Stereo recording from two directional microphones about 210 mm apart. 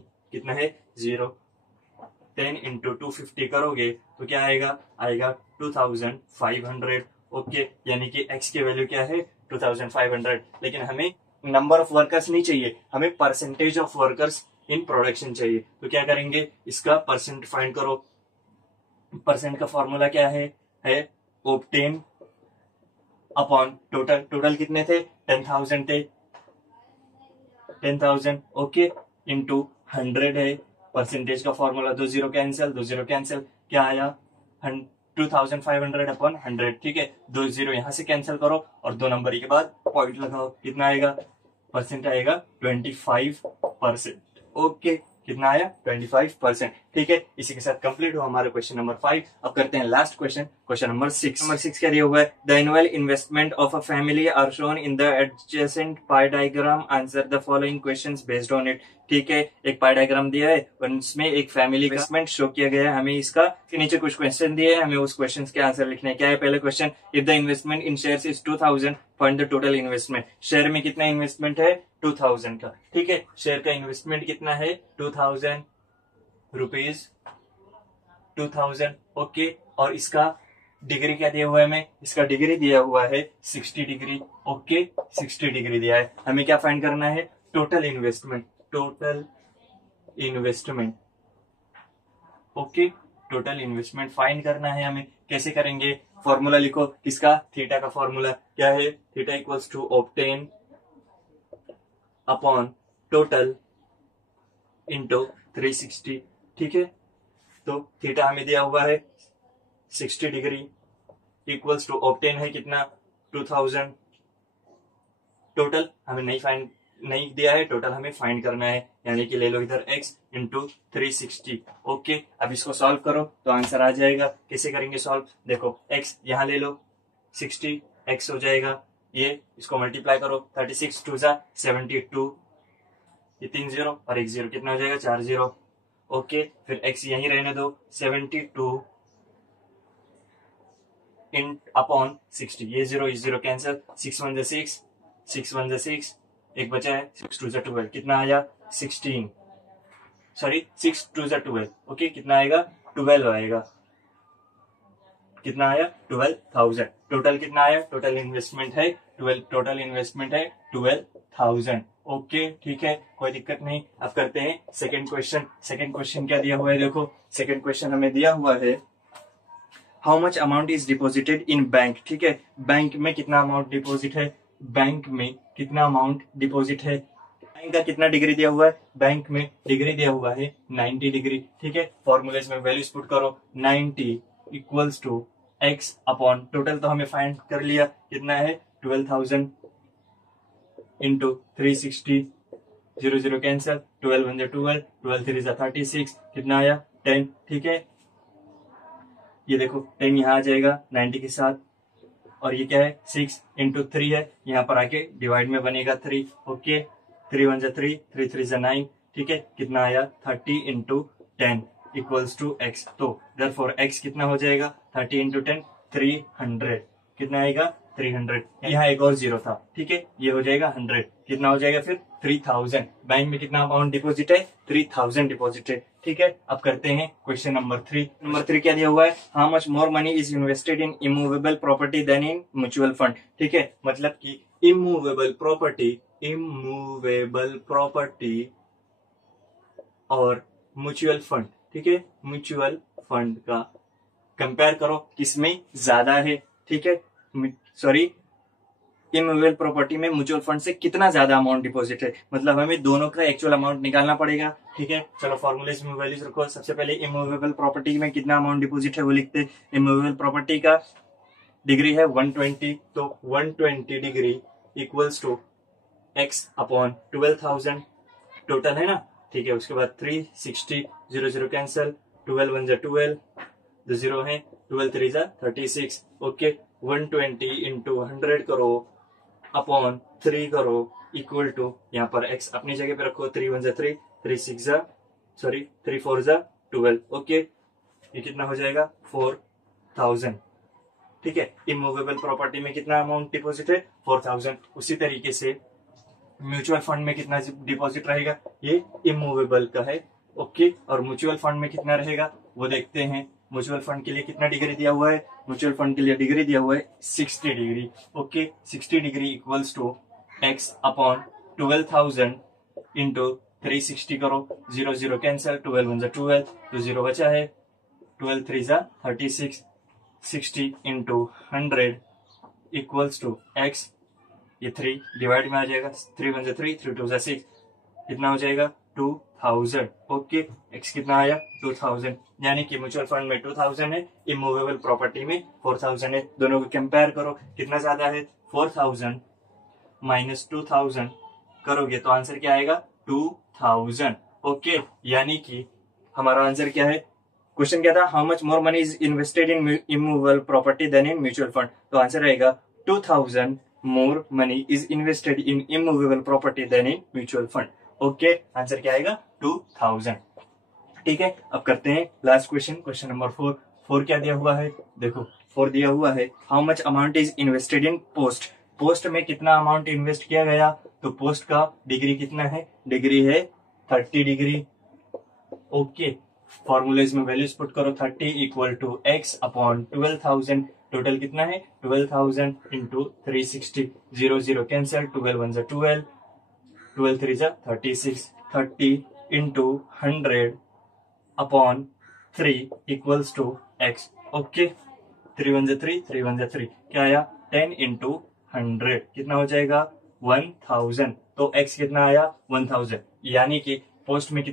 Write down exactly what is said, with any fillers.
कितना है zero. Ten into two fifty करोगे तो क्या आएगा, आएगा two thousand five hundred. Okay, यानी कि x की वैल्यू क्या है टू थाउजेंड फाइव हंड्रेड। लेकिन हमें नंबर ऑफ वर्कर्स नहीं चाहिए, हमें percentage of workers in production चाहिए। तो क्या करेंगे, इसका परसेंट फाइंड करो। परसेंट का फॉर्मूला क्या है, है ऑब्टेन अपॉन टोटल। टोटल कितने थे, टेन थाउजेंड थे, ten thousand okay, into hundred है। परसेंटेज का फॉर्मूला दो जीरो कैंसिल, दो जीरो कैंसिल, क्या आया two thousand five hundred upon hundred. ठीक है, दो जीरो यहां से कैंसिल करो और दो नंबर के बाद पॉइंट लगाओ, कितना आएगा, परसेंट आएगा ट्वेंटी फाइव परसेंट। ओके, कितना आया ट्वेंटी फाइव परसेंट। ठीक है, इसी के साथ कंप्लीट हुआ हमारा क्वेश्चन नंबर फाइव। अब करते हैं last question, question number six. Number six क्या दिया हुआ है, the annual investment of a family are shown in the adjacent pi diagram, answer the following questions based on it. ठीक है, एक पाई डायग्राम दिया है और उसमें एक फैमिली इन्वेस्टमेंट शो किया गया है। हमें इसका के नीचे कुछ क्वेश्चन दिए हैं, हमें उस क्वेश्चन के आंसर लिखने हैं। क्या है पहले question, if the investment in shares is two thousand find the total investment. Share में कितना इन्वेस्टमेंट है, टू थाउजेंड का। ठीक है, शेयर का इन्वेस्टमेंट कितना है, two thousand rupees, two thousand okay. और इसका डिग्री क्या दिया हुआ है हमें, इसका डिग्री दिया हुआ है sixty degree. Okay, sixty degree दिया है। हमें क्या फाइंड करना है, total investment, total investment. Okay, total investment find करना है हमें। कैसे करेंगे, फॉर्मूला लिखो किसका, थीटा का फॉर्मूला क्या है, theta equals to obtain upon total into three sixty. ठीक है, तो थीटा हमें दिया हुआ है sixty degree equals to obtain है कितना, टू थाउजेंड। टोटल हमें नहीं फाइंड नहीं दिया है, टोटल हमें फाइंड करना है, यानी कि ले लो इधर x into three sixty. Okay, अब इसको सॉल्व करो तो आंसर आ जाएगा। कैसे करेंगे सॉल्व, देखो x यहाँ ले लो, सिक्सटी x हो जाएगा, ये इसको मल्टीप्लाई करो, थर्टी सिक्स टू जा सेवेंटी टू, ये तीन जीरो और एक जीरो, कितना हो जाएगा, चार जीरो। ओके, फिर x यहीं रहने दो, सेवेंटी टू इन अपॉन सिक्सटी, ये जीरो इस जीरो कैंसिल, सिक्स वन जा सिक्स, सिक्स वन जा सिक्स, एक बचा है, सिक्स टू जा ट्वेल्व, कितना आया सिक्सटीन, सॉरी सिक्स टू जा ट्वेल्व। ओके, कितना आएगा, ट्वेल्व आएगा, कितना आया, ट्वेल्व थाउजेंड। टोटल कितना आया, टोटल इन्वेस्टमेंट है ट्वेल्व, टोटल इन्वेस्टमेंट है ट्वेल्व थाउजेंड। ओके, ठीक है, कोई दिक्कत नहीं। अब करते हैं सेकंड क्वेश्चन। सेकंड क्वेश्चन क्या दिया हुआ है, देखो सेकंड क्वेश्चन हमें दिया हुआ है, how much amount is deposited in bank. ठीक है, बैंक में कितना अमाउंट डिपॉजिट है, बैंक में कितना अमाउंट डिपॉजिट है। बैंक का कितना डिग्री दिया हुआ है, बैंक में डिग्री दिया हुआ है नाइन्टी डिग्री। ठीक है, फॉर्मूलेज में वैल्यूज पुट करो, ninety equals to x upon total तो हमें फाइंड कर लिया, कितना है twelve thousand into three sixty, zero zero cancel, twelve one जा ट्वेल्व, ट्वेल्व थ्री जा थर्टी सिक्स, कितना आया टेन। ठीक है, ये देखो टेन यहाँ आ जाएगा नाइन्टी के साथ, और ये क्या है सिक्स इंटू थ्री है, यहाँ पर आके डिवाइड में बनेगा थ्री। ओके, थ्री वन जा थ्री, थ्री थ्री जा नाइन, ठीक है, कितना आया thirty into ten equals to x. तो देयरफॉर एक्स कितना हो जाएगा thirty into ten three hundred, कितना आएगा थ्री हंड्रेड। यहाँ एक और जीरो था, ठीक है, ये हो जाएगा हंड्रेड, कितना हो जाएगा फिर थ्री थाउजेंड। बैंक में कितना अमाउंट डिपॉजिट है थ्री थाउजेंड डिपॉजिट है, ठीक है। अब करते हैं question number three. Number three क्या दिया हुआ है, how much more money is invested in immovable property then in mutual fund, ठीक है। मतलब कि इमूवेबल प्रॉपर्टी इमूवेबल प्रॉपर्टी और म्यूचुअल फंड, ठीक है, म्यूचुअल फंड का कंपेयर करो किसमें ज्यादा है, ठीक है। सॉरी, इमूवेबल प्रॉपर्टी में म्यूचुअल फंड से कितना ज्यादा अमाउंट डिपॉजिट है, मतलब हमें दोनों का एक्चुअल अमाउंट निकालना पड़ेगा, ठीक है। चलो फॉर्मूले में वैल्यूज रखो। सबसे पहले इमूवेबल प्रॉपर्टी में कितना अमाउंट डिपॉजिट है वो लिखते हैं। इमूवेबल प्रॉपर्टी का डिग्री है वन ट्वेंटी, तो one twenty degree equals to x upon twelve thousand total है ना, ठीक है। उसके बाद three sixty, zero zero cancel, twelve one जा ट्वेल्व, जो जीरो है, ट्वेल्व थ्री जा thirty six, okay. One twenty into hundred करो अपॉन थ्री करो इक्वल टू, यहाँ पर एक्स अपनी जगह पे रखो, थ्री वन जा थ्री, थ्री सिक्स जा सॉरी थ्री फोर जा ट्वेल्व, ओके। ये कितना हो जाएगा फोर थाउजेंड, ठीक है। इमूवेबल प्रॉपर्टी में कितना अमाउंट डिपॉजिट है फोर थाउजेंड। उसी तरीके से म्यूचुअल फंड में कितना डिपॉजिट रहेगा, ये इमूवेबल का है, ओके। और म्यूचुअल फंड में कितना रहेगा वो देखते हैं। म्यूचुअल फंड के लिए कितना डिग्री दिया हुआ है, म्यूचुअल फंड के लिए डिग्री दिया हुआ है sixty degree, okay. Sixty degree equals to x upon twelve thousand into three sixty करो, zero zero cancel, twelve one जा ट्वेल्व, तो जीरो बचा है, ट्वेल्व थ्री जा thirty six, sixty into hundred equals to x, ये three divide में आ जाएगा, three one जा थ्री, थ्री टू जा सिक्स, कितना हो जाएगा टू थाउजेंड, ओके। एक्स कितना आया टू थाउजेंड, यानी कि म्यूचुअल फंड में टू थाउजेंड है, इमूवेबल प्रॉपर्टी में फोर थाउजेंड है। दोनों को कंपेयर करो, कितना ज्यादा है four thousand minus two thousand करोगे तो आंसर क्या आएगा टू थाउजेंड, ओके। यानी कि हमारा आंसर क्या है, क्वेश्चन क्या था, how much more money is invested in immovable property then in mutual fund, तो आंसर आएगा two thousand more money is invested in immovable property then in mutual fund, okay. Answer क्या आएगा two thousand, ठीक है। अब करते हैं last question, question number four. Four क्या दिया हुआ है, देखो फोर दिया हुआ है, how much amount is invested in post. Post में कितना अमाउंट इन्वेस्ट किया गया, तो पोस्ट का डिग्री कितना है, डिग्री है थर्टी डिग्री, ओके। फॉर्मूलेज में वैल्यूज पुट करो, thirty equal to x upon twelve thousand, total कितना है twelve thousand into three sixty, zero zero cancel, twelve one जा ट्वेल्व, ट्वेल्व थ्री जा thirty six, thirty into hundred upon three equals to x, okay. Three one जा three, three one जा three, क्या आया ten into hundred, कितना हो जाएगा one thousand, तो एक्स कितना आया वन थाउजेंड। यानी कि पोस्ट में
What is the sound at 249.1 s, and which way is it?
Speech, centre (ahead or behind).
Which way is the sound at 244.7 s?
15° right (ahead or behind).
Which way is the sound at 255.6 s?
15° right (ahead or behind).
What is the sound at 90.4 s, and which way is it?
Speech, 10° right (ahead or behind).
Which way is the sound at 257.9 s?
5° right (ahead or behind).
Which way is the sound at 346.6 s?
5° right (ahead or behind).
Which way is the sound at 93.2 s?
10° right (ahead or behind).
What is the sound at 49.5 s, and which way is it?
Speech, 15° right (ahead or behind).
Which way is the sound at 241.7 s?
10° right (ahead or behind).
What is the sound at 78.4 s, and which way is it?
Speech, 10° right (ahead or behind).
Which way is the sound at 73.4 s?
15° right (ahead or behind).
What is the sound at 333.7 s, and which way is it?
Speech, 15° right (ahead or behind).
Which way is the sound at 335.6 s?
15° right (ahead or behind).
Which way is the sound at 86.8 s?
10° right (ahead or behind).